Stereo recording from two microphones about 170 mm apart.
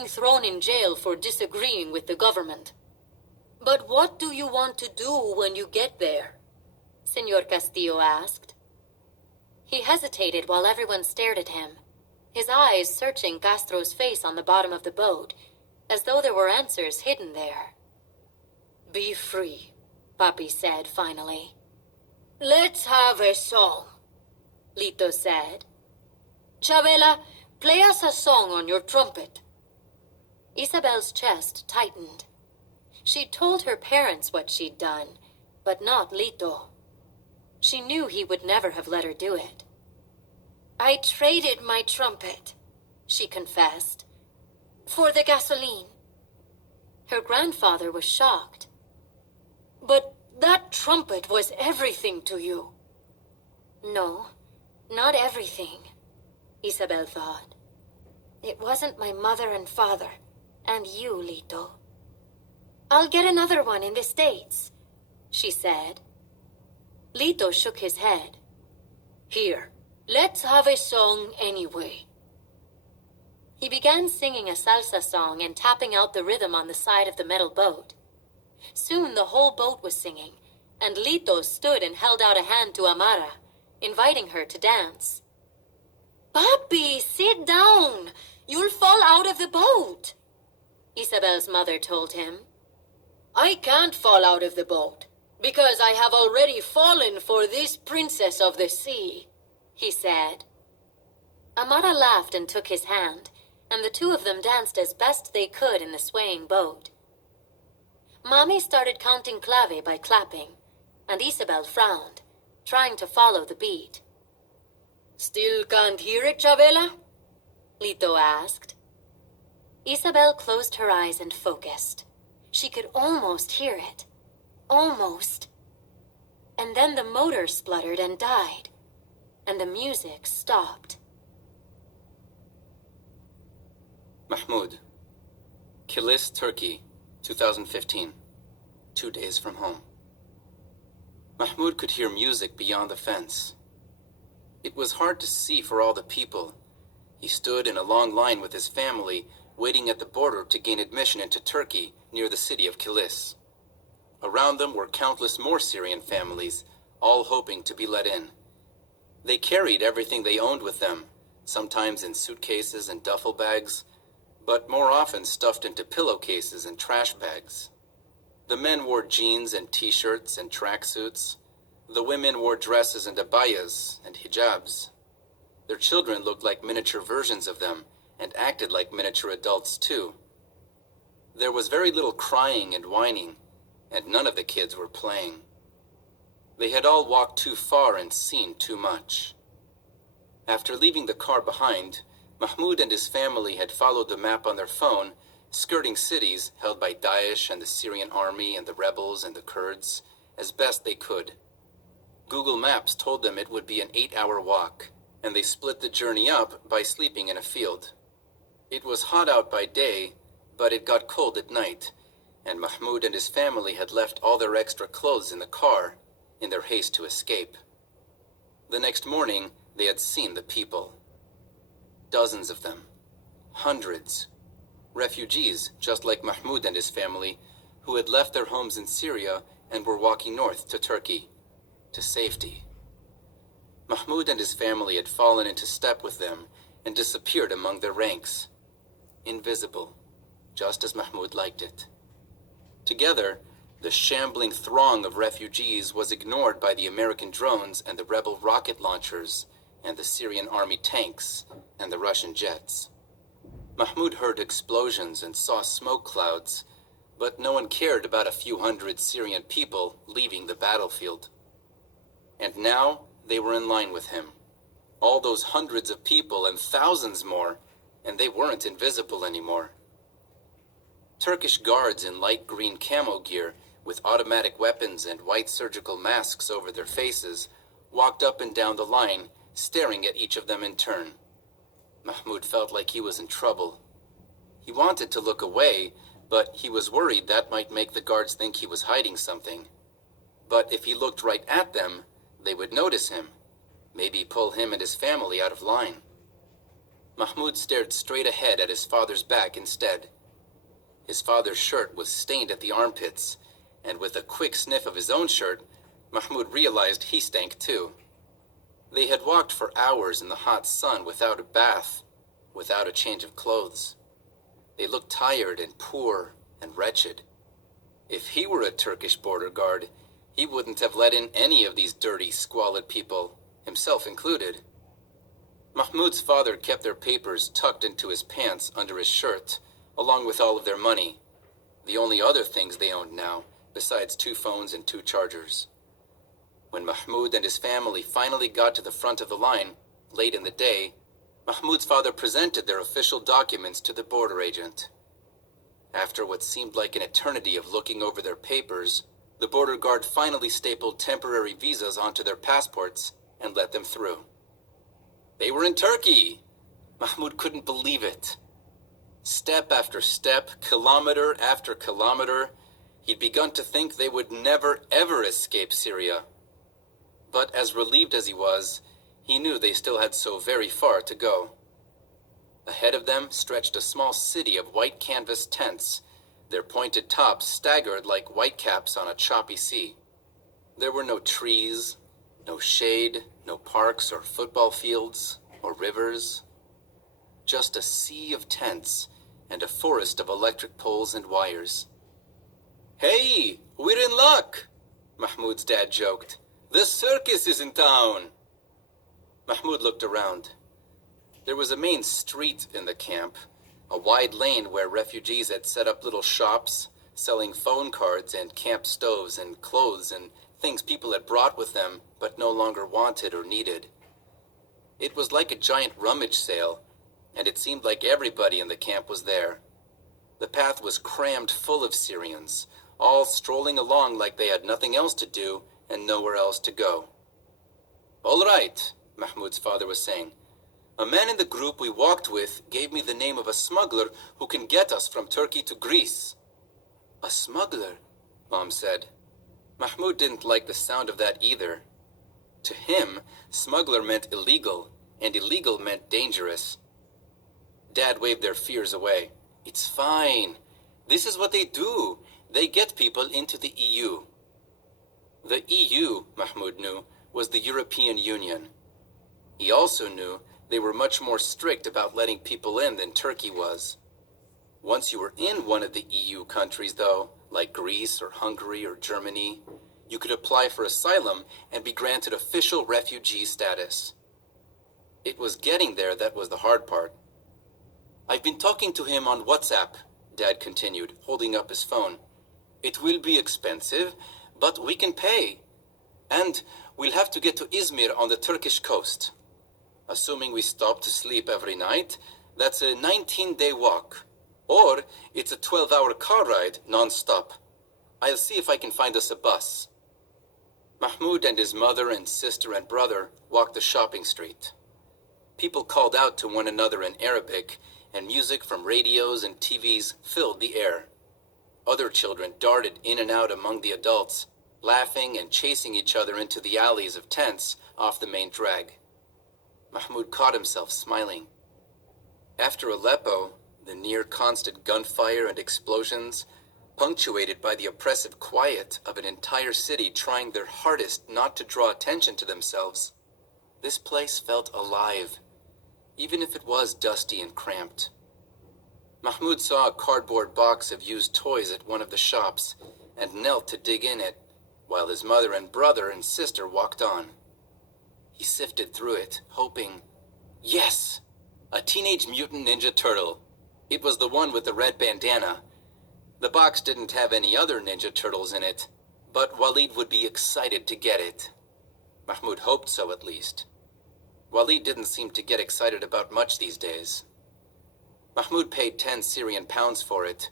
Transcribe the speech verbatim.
thrown in jail for disagreeing with the government. But what do you want to do when you get there? Senor Castillo asked. He hesitated while everyone stared at him, his eyes searching Castro's face on the bottom of the boat, as though there were answers hidden there. Be free, Papi said finally. Let's have a song, Lito said. Chavela, play us a song on your trumpet. Isabel's chest tightened. She'd told her parents what she'd done, but not Lito. She knew he would never have let her do it. I traded my trumpet, she confessed, for the gasoline. Her grandfather was shocked. But that trumpet was everything to you. No, not everything, Isabel thought. It wasn't my mother and father, and you, Lito. I'll get another one in the States, she said. Lito shook his head. Here, let's have a song anyway. He began singing a salsa song and tapping out the rhythm on the side of the metal boat. Soon the whole boat was singing, and Lito stood and held out a hand to Amara, inviting her to dance. Papi, sit down! You'll fall out of the boat, Isabel's mother told him. I can't fall out of the boat, because I have already fallen for this princess of the sea, he said. Amara laughed and took his hand, and the two of them danced as best they could in the swaying boat. Mommy started counting clave by clapping, and Isabel frowned, trying to follow the beat. Still can't hear it, Chavela? Lito asked. Isabel closed her eyes and focused. She could almost hear it. Almost. And then the motor spluttered and died, and the music stopped. Mahmoud, Kilis, Turkey, two thousand fifteen, two days from home. Mahmoud could hear music beyond the fence. It was hard to see for all the people. He stood in a long line with his family, waiting at the border to gain admission into Turkey, near the city of Kilis. Around them were countless more Syrian families, all hoping to be let in. They carried everything they owned with them, sometimes in suitcases and duffel bags, but more often stuffed into pillowcases and trash bags. The men wore jeans and t-shirts and tracksuits. The women wore dresses and abayas and hijabs. Their children looked like miniature versions of them and acted like miniature adults too. There was very little crying and whining, and none of the kids were playing. They had all walked too far and seen too much. After leaving the car behind, Mahmoud and his family had followed the map on their phone, skirting cities held by Daesh and the Syrian army and the rebels and the Kurds, as best they could. Google Maps told them it would be an eight-hour walk, and they split the journey up by sleeping in a field. It was hot out by day, but it got cold at night, and Mahmoud and his family had left all their extra clothes in the car in their haste to escape. The next morning, they had seen the people. Dozens of them. Hundreds. Refugees, just like Mahmoud and his family, who had left their homes in Syria and were walking north to Turkey, to safety. Mahmoud and his family had fallen into step with them and disappeared among their ranks. Invisible, just as Mahmoud liked it. Together, the shambling throng of refugees was ignored by the American drones and the rebel rocket launchers and the Syrian army tanks and the Russian jets. Mahmoud heard explosions and saw smoke clouds, but no one cared about a few hundred Syrian people leaving the battlefield. And now they were in line with him. All those hundreds of people and thousands more, and they weren't invisible anymore. Turkish guards in light green camo gear with automatic weapons and white surgical masks over their faces walked up and down the line, staring at each of them in turn. Mahmoud felt like he was in trouble. He wanted to look away, but he was worried that might make the guards think he was hiding something, But if he looked right at them, they would notice him, maybe pull him and his family out of line. Mahmoud stared straight ahead at his father's back instead. His father's shirt was stained at the armpits, and with a quick sniff of his own shirt, Mahmoud realized he stank too. They had walked for hours in the hot sun without a bath, without a change of clothes. They looked tired and poor and wretched. If he were a Turkish border guard, he wouldn't have let in any of these dirty, squalid people, himself included. Mahmoud's father kept their papers tucked into his pants under his shirt, along with all of their money, the only other things they owned now, besides two phones and two chargers. When Mahmoud and his family finally got to the front of the line, late in the day, Mahmoud's father presented their official documents to the border agent. After what seemed like an eternity of looking over their papers, the border guard finally stapled temporary visas onto their passports and let them through. They were in Turkey! Mahmoud couldn't believe it. Step after step, kilometer after kilometer, he'd begun to think they would never, ever escape Syria. But as relieved as he was, he knew they still had so very far to go. Ahead of them stretched a small city of white canvas tents, their pointed tops staggered like whitecaps on a choppy sea. There were no trees, no shade, no parks or football fields or rivers. Just a sea of tents and a forest of electric poles and wires. "Hey, we're in luck," Mahmoud's dad joked. "The circus is in town." Mahmoud looked around. There was a main street in the camp, a wide lane where refugees had set up little shops, selling phone cards and camp stoves and clothes and things people had brought with them but no longer wanted or needed. It was like a giant rummage sale, and it seemed like everybody in the camp was there. The path was crammed full of Syrians, all strolling along like they had nothing else to do and nowhere else to go. "All right," Mahmoud's father was saying. "A man in the group we walked with gave me the name of a smuggler who can get us from Turkey to Greece." "A smuggler?" Mom said. Mahmoud didn't like the sound of that either. To him, smuggler meant illegal, and illegal meant dangerous. Dad waved their fears away. "It's fine. This is what they do. They get people into the E U. The E U, Mahmoud knew, was the European Union. He also knew they were much more strict about letting people in than Turkey was. Once you were in one of the E U countries, though, like Greece or Hungary or Germany, you could apply for asylum and be granted official refugee status. It was getting there that was the hard part. "I've been talking to him on WhatsApp," Dad continued, holding up his phone. "It will be expensive, but we can pay. And we'll have to get to Izmir on the Turkish coast. Assuming we stop to sleep every night, that's a nineteen-day walk. Or it's a twelve-hour car ride non-stop. I'll see if I can find us a bus." Mahmoud and his mother and sister and brother walked the shopping street. People called out to one another in Arabic, and music from radios and T Vs filled the air. Other children darted in and out among the adults, laughing and chasing each other into the alleys of tents off the main drag. Mahmoud caught himself smiling. After Aleppo, the near-constant gunfire and explosions, punctuated by the oppressive quiet of an entire city trying their hardest not to draw attention to themselves, this place felt alive, even if it was dusty and cramped. Mahmoud saw a cardboard box of used toys at one of the shops and knelt to dig in it, while his mother and brother and sister walked on. He sifted through it, hoping, yes, a Teenage Mutant Ninja Turtle. It was the one with the red bandana. The box didn't have any other Ninja Turtles in it, but Walid would be excited to get it. Mahmoud hoped so, at least. Walid didn't seem to get excited about much these days. Mahmoud paid ten Syrian pounds for it,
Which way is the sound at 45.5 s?
65° right (ahead or behind).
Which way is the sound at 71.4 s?
65° right (ahead or behind).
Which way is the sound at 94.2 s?
65° right (ahead or behind).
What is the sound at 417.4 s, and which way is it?
Speech, 65° right (ahead or behind).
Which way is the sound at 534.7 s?
70° right (ahead or behind).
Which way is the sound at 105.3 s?
65° right (ahead or behind).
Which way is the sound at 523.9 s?
65° right (ahead or behind).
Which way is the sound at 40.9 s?
65° right (ahead or behind).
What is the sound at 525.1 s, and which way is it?
Speech, 65° right (ahead or behind).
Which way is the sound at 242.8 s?
65° right (ahead or behind).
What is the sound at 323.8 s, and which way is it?
Speech, 65° right (ahead or behind).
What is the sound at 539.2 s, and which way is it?
Speech, 65° right (ahead or behind).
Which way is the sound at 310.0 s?
65° right (ahead or behind).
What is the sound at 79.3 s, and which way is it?
A woman's voice, 65° right (ahead or behind).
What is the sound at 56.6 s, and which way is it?
A woman's voice, 65° right (ahead or behind).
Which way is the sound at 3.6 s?
65° right (ahead or behind).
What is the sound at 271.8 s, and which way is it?
Speech, 65° right (ahead or behind).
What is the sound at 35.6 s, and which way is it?
A woman's voice, 65° right (ahead or behind).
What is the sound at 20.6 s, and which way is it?
Speech, 65° right (ahead or behind).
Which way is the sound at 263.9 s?
65° right (ahead or behind).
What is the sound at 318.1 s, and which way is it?
Speech, 65° right (ahead or behind).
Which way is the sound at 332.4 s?
65° right (ahead or behind).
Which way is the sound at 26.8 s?
60° right (ahead or behind).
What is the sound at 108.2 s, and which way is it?
A woman's voice, 65° right (ahead or behind).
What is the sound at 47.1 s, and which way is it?
Speech, 65° right (ahead or behind).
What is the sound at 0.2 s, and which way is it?
Speech, 65° right (ahead or behind).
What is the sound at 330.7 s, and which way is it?
Speech, 65° right (ahead or behind).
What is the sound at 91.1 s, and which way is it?
A woman's voice, 65° right (ahead or behind).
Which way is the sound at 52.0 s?
65° right (ahead or behind).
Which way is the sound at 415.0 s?
70° right (ahead or behind).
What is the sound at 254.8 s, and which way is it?
Speech, 65° right (ahead or behind).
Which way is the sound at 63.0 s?
65° right (ahead or behind).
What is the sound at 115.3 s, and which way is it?
Speech, 65° right (ahead or behind).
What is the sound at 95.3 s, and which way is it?
A woman's voice, 65° right (ahead or behind).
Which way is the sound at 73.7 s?
65° right (ahead or behind).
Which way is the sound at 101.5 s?
65° right (ahead or behind).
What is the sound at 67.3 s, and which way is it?
A woman's voice, 65° right (ahead or behind).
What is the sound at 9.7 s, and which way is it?
A woman's voice, 65° right (ahead or behind).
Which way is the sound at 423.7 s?
65° right (ahead or behind).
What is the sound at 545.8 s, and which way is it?
Speech, 65° right (ahead or behind).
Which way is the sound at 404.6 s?
65° right (ahead or behind).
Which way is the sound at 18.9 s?
65° right (ahead or behind).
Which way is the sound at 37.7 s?
65° right (ahead or behind).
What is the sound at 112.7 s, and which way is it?
Speech, 65° right (ahead or behind).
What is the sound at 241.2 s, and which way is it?
Speech, 65° right (ahead or behind).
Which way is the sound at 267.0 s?
65° right (ahead or behind).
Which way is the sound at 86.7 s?
65° right (ahead or behind).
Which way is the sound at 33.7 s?
65° right (ahead or behind).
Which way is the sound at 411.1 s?
65° right (ahead or behind).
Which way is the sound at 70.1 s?
65° right (ahead or behind).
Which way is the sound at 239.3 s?
65° right (ahead or behind).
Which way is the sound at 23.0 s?
65° right (ahead or behind).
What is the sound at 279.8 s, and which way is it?
Speech, 65° right (ahead or behind).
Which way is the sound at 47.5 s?
65° right (ahead or behind).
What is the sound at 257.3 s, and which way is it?
Speech, 65° right (ahead or behind).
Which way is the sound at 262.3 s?
65° right (ahead or behind).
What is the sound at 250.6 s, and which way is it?
Speech, 65° right (ahead or behind).